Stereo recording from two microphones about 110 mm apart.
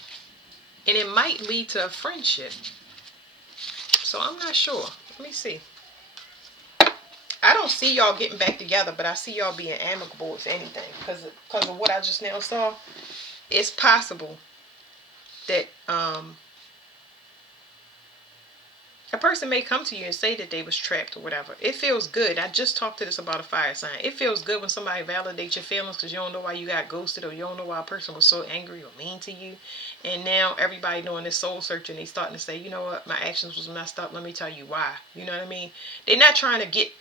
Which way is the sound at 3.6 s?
5° left (ahead or behind).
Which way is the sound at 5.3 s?
15° left (ahead or behind).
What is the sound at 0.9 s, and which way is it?
Speech, 10° left (ahead or behind).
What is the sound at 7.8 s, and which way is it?
Speech, 15° left (ahead or behind).